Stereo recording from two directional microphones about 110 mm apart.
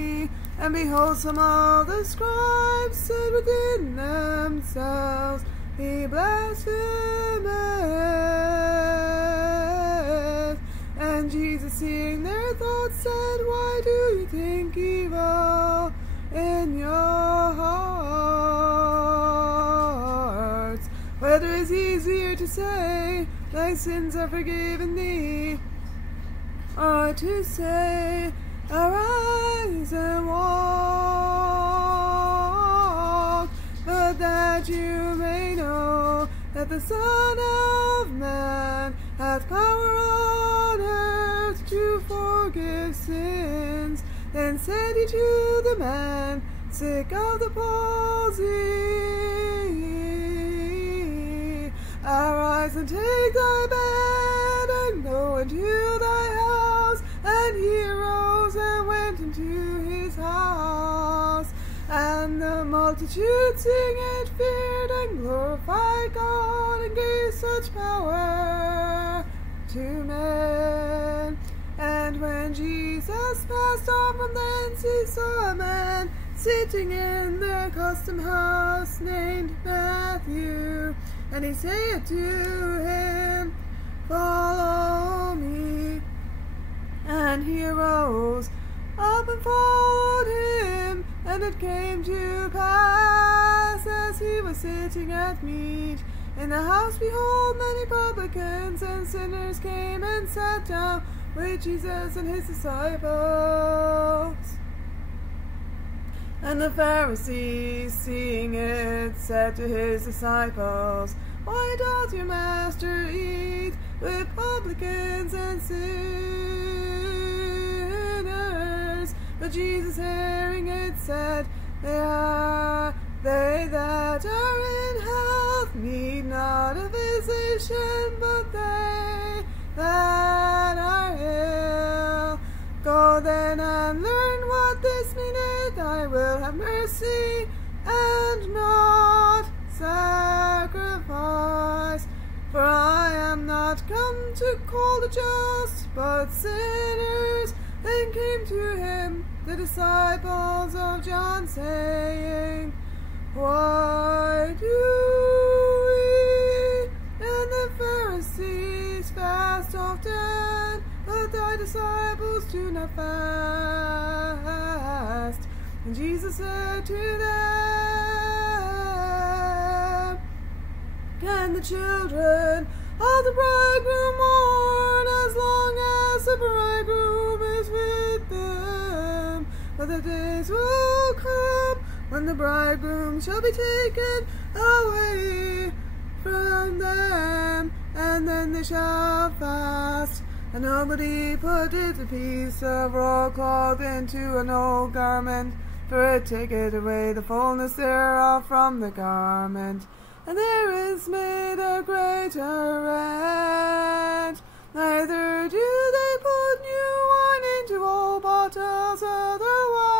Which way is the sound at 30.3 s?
40° right (ahead or behind).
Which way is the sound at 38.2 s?
5° right (ahead or behind).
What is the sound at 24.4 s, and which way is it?
Female singing, 10° right (ahead or behind).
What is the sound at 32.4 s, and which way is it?
Humming, 35° right (ahead or behind).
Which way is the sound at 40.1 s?
5° right (ahead or behind).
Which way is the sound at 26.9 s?
10° right (ahead or behind).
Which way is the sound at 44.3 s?
5° right (ahead or behind).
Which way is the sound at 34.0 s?
10° right (ahead or behind).